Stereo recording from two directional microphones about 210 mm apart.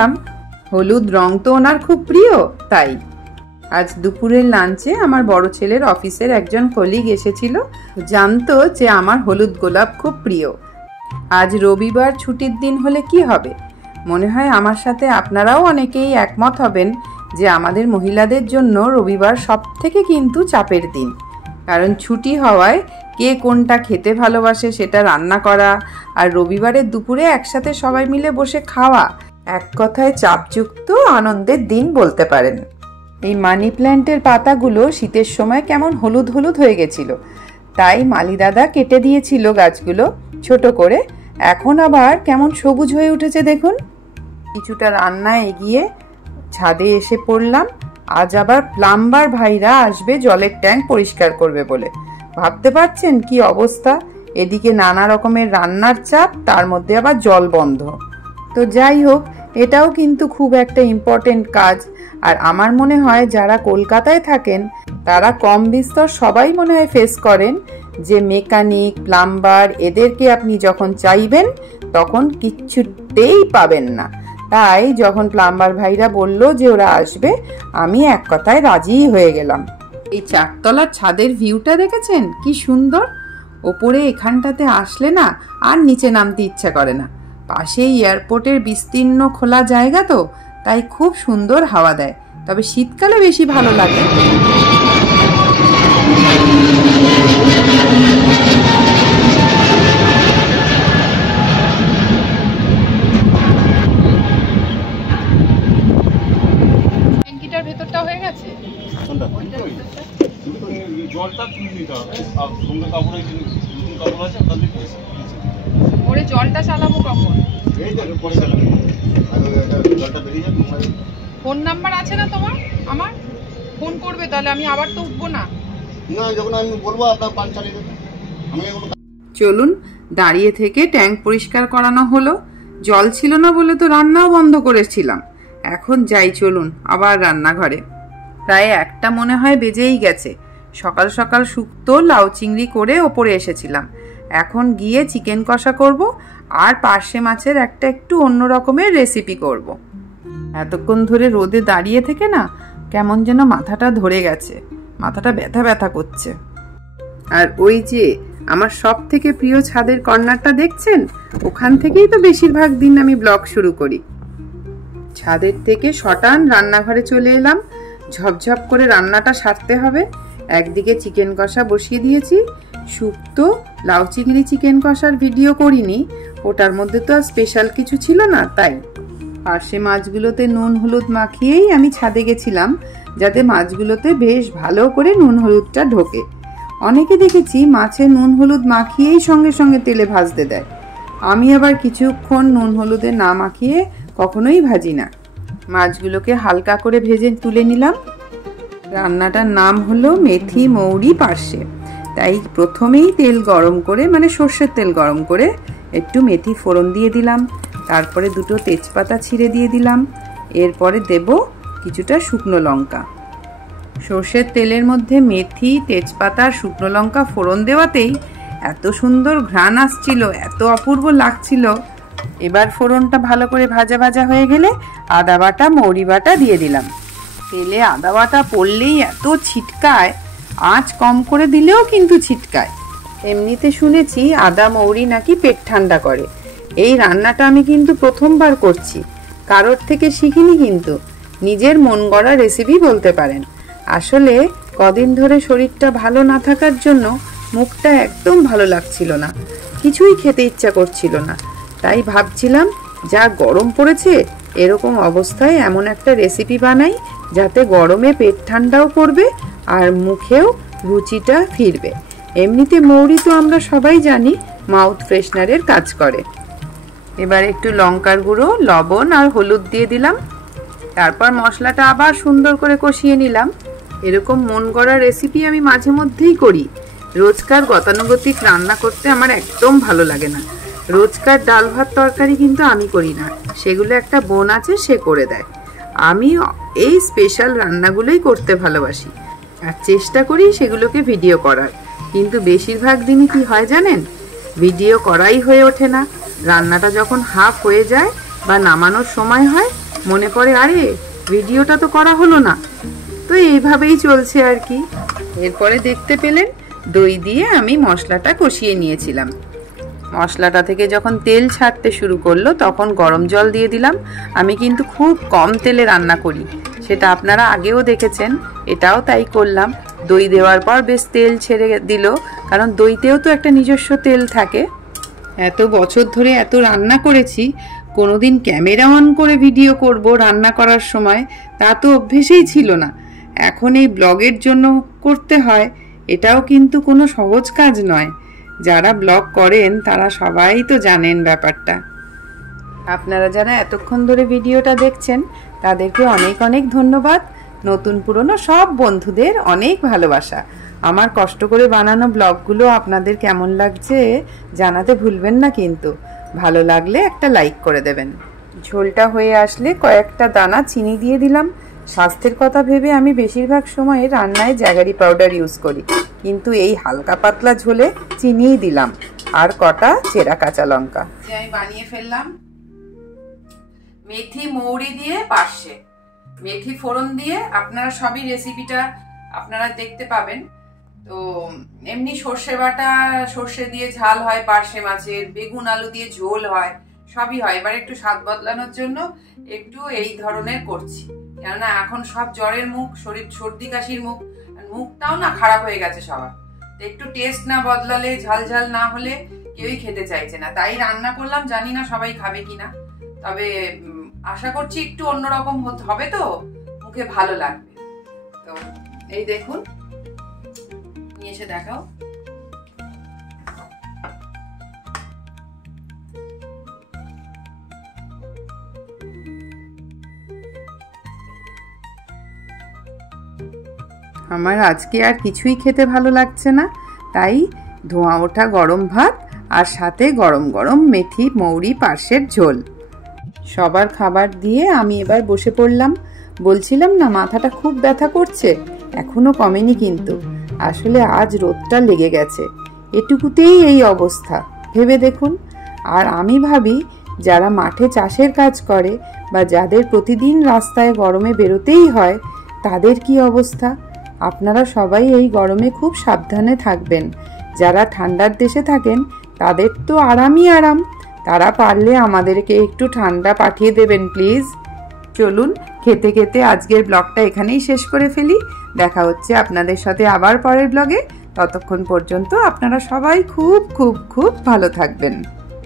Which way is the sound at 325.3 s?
35° right (ahead or behind).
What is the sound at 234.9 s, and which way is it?
Sizzle, centre (ahead or behind).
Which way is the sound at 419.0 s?
Centre (ahead or behind).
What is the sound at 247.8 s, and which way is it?
Speech, centre (ahead or behind).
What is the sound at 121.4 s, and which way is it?
Speech, 20° right (ahead or behind).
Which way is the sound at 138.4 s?
5° right (ahead or behind).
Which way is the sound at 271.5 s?
5° right (ahead or behind).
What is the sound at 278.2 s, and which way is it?
Speech, 15° right (ahead or behind).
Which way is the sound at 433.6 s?
15° right (ahead or behind).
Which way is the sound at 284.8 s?
15° right (ahead or behind).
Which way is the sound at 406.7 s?
5° left (ahead or behind).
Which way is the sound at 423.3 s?
Centre (ahead or behind).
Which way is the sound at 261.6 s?
5° left (ahead or behind).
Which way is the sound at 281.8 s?
10° right (ahead or behind).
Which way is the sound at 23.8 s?
5° right (ahead or behind).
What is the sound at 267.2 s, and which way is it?
Speech, 5° right (ahead or behind).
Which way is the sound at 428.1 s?
15° right (ahead or behind).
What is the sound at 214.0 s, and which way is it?
Speech, 10° right (ahead or behind).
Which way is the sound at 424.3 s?
10° right (ahead or behind).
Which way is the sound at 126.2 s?
25° left (ahead or behind).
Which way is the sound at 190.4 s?
15° right (ahead or behind).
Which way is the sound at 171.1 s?
20° right (ahead or behind).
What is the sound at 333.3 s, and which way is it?
Speech, 35° right (ahead or behind).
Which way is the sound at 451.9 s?
15° right (ahead or behind).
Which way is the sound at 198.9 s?
15° right (ahead or behind).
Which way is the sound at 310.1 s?
5° right (ahead or behind).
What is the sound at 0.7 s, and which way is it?
Speech, 20° right (ahead or behind).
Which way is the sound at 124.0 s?
20° right (ahead or behind).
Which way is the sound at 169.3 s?
20° right (ahead or behind).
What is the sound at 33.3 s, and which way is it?
Speech, 5° right (ahead or behind).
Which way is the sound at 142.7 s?
10° right (ahead or behind).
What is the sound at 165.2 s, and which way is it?
A woman's voice, 20° right (ahead or behind).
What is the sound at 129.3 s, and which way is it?
Speech, 25° right (ahead or behind).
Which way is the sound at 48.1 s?
10° right (ahead or behind).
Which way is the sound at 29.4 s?
15° right (ahead or behind).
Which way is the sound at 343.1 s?
15° right (ahead or behind).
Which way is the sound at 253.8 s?
Centre (ahead or behind).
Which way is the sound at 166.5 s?
20° right (ahead or behind).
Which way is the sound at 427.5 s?
15° right (ahead or behind).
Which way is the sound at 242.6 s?
Centre (ahead or behind).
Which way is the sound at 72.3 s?
10° right (ahead or behind).